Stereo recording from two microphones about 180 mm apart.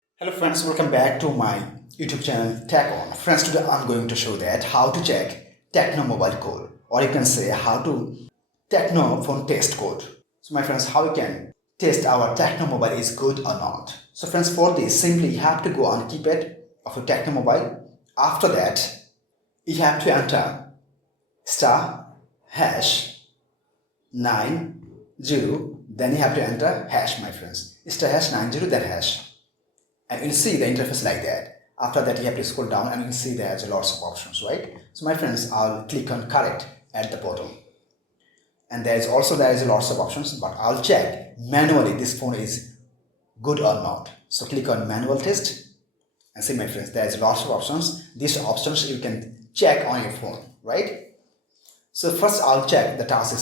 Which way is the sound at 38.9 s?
35° left (ahead or behind).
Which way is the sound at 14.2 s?
35° left (ahead or behind).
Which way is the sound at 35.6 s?
35° left (ahead or behind).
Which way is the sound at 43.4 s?
30° left (ahead or behind).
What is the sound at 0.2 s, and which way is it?
Speech, 35° left (ahead or behind).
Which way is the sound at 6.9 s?
35° left (ahead or behind).